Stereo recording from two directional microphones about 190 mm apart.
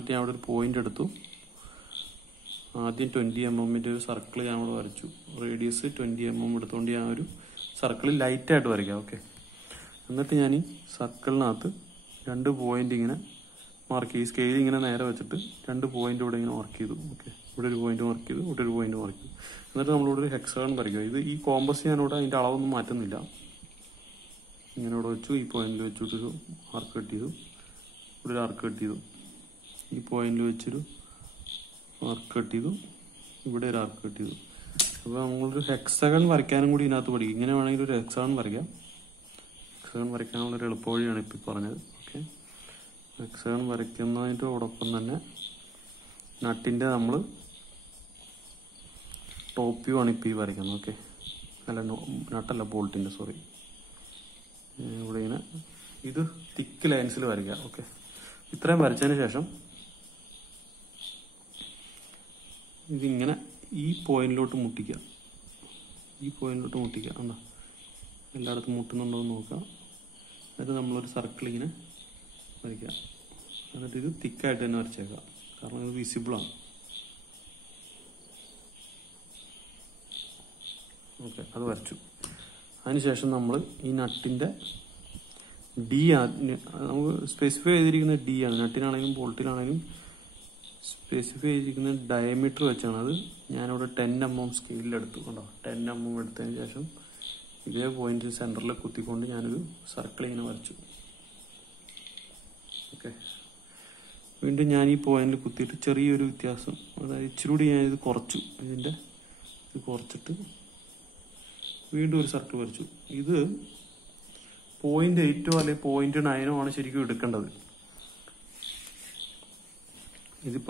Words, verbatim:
ഞാൻ അവിടെ ഒരു പോയിന്റ് എടുത്തു. ആദ്യം ട്വന്റി എം എമ്മിന്റെ ഒരു സർക്കിൾ ഞാൻ അവിടെ വരച്ചു. റേഡിയസ് ട്വന്റി എം എം എടുത്തുകൊണ്ട് ഞാൻ ഒരു സർക്കിൾ ലൈറ്റ് ആയിട്ട് വരയ്ക്കാം. ഓക്കെ, എന്നിട്ട് ഞാൻ ഈ സർക്കിളിനകത്ത് രണ്ട് പോയിന്റ് ഇങ്ങനെ മാർക്ക് ചെയ്യും. സ്കെയിൽ ഇങ്ങനെ നേരെ വെച്ചിട്ട് രണ്ട് പോയിന്റ് ഇവിടെ ഇങ്ങനെ മാർക്ക് ചെയ്തു. ഓക്കെ, ഇവിടെ ഒരു പോയിന്റ് മാർക്ക് ചെയ്തു, ഇവിടെ ഒരു പോയിന്റ് മാർക്ക് ചെയ്തു. എന്നിട്ട് നമ്മളിവിടെ ഒരു ഹെക്സഗൺ വരയ്ക്കുക. ഇത് ഈ കോമ്പസ് ഞാനിവിടെ അതിന്റെ അളവൊന്നും മാറ്റുന്നില്ല. ഇങ്ങനെ ഇവിടെ വെച്ചു, ഈ പോയിന്റിൽ വെച്ചിട്ടൊരു ആർക്ക് കട്ട് ചെയ്തു, ഇവിടെ ഒരു ആർക്ക് കട്ട് ചെയ്തു, ഈ പോയിന്റിൽ വെച്ചൊരു ആർക്ക് കട്ട് ചെയ്തു, ഇവിടെ ഒരു ആർക്ക് കട്ട് ചെയ്തു. അപ്പോൾ നമ്മളൊരു ഹെക്സഗൺ വരയ്ക്കാനും കൂടി ഇതിനകത്ത് പഠിക്കും. ഇങ്ങനെ വേണമെങ്കിൽ ഒരു ഹെക്സഗൺ വരയ്ക്കാം. ഹെക്സഗൺ വരയ്ക്കാനുള്ളൊരു എളുപ്പവഴിയാണ് ഇപ്പം പറഞ്ഞത്. ഓക്കെ, ഹെക്സഗൺ വരയ്ക്കുന്നതിനോടൊപ്പം തന്നെ നട്ടിന്റെ നമ്മൾ ടോപ്പ് വ്യൂ ആണ് ഇപ്പം ഈ വരയ്ക്കുന്നത്. ഓക്കെ, അല്ല നട്ടല്ല ബോൾട്ടിന്റെ, സോറി. ഇവിടെ ഇങ്ങനെ ഇത് തിക്ക് ലൈൻസിൽ വരയ്ക്കുക. ഓക്കെ, ഇത്രയും വരച്ചതിന് ശേഷം ഇതിങ്ങനെ ഈ പോയിന്റിലോട്ട് മുട്ടിക്കുക. ഈ പോയിന്റിലോട്ട് മുട്ടിക്കുക. എന്താ എല്ലായിടത്തും മുട്ടുന്നുണ്ടോ എന്ന് നോക്കുക. എന്നിട്ട് നമ്മളൊരു സർക്കിൾ ഇങ്ങനെ വരയ്ക്കുക. എന്നിട്ട് ഇത് തിക്കായിട്ട് തന്നെ വരച്ചേക്കാം, കാരണം ഇത് വിസിബിളാണ്. ഓക്കെ, അത് വരച്ചു. അതിനുശേഷം നമ്മൾ ഈ നട്ടിന്റെ ഡി നമുക്ക് സ്പെസിഫൈ ചെയ്തിരിക്കുന്നത് ഡി ആണ്. നട്ടിനാണെങ്കിലും ബോൾട്ടിനാണെങ്കിലും സ്പെസിഫൈ ചെയ്തിരിക്കുന്ന ഡയമീറ്റർ വെച്ചാണ്. അത് ഞാനിവിടെ ടെൻ എം എം സ്കെയിലെടുത്തു. കണ്ടോ, ടെൻ എം എം എടുത്തതിന് ശേഷം ഇതേ പോയിന്റ് സെന്ററിൽ കുത്തിക്കൊണ്ട് ഞാനൊരു സർക്കിൾ ഇങ്ങനെ വരച്ചു. ഓക്കെ, വീണ്ടും ഞാൻ ഈ പോയിന്റിൽ കുത്തിയിട്ട് ചെറിയൊരു വ്യത്യാസം, അതായത് ഇച്ചിരി കൂടി ഞാൻ ഇത് കുറച്ചു. ഇതിന്റെ ഇത് കുറച്ചിട്ട് വീണ്ടും ഒരു സർക്കിൾ വരച്ചു. ഇത് പോയിന്റ് എയ്റ്റോ അല്ലെങ്കിൽ പോയിന്റ് നയനോ ആണ് ശരിക്കും എടുക്കേണ്ടത്. ഇതിപ്പോ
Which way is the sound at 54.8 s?
25° right (ahead or behind).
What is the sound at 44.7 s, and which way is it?
Speech, 15° right (ahead or behind).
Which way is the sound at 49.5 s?
20° right (ahead or behind).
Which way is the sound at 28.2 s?
10° right (ahead or behind).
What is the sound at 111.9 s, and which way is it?
Speech, 45° right (ahead or behind).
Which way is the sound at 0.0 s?
25° right (ahead or behind).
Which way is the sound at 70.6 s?
40° right (ahead or behind).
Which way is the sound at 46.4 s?
20° right (ahead or behind).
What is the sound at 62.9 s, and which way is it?
Speech, 40° right (ahead or behind).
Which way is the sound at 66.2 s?
40° right (ahead or behind).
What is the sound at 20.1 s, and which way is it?
Speech, 20° right (ahead or behind).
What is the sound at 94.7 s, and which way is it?
Speech, 10° right (ahead or behind).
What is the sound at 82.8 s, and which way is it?
Speech, 25° right (ahead or behind).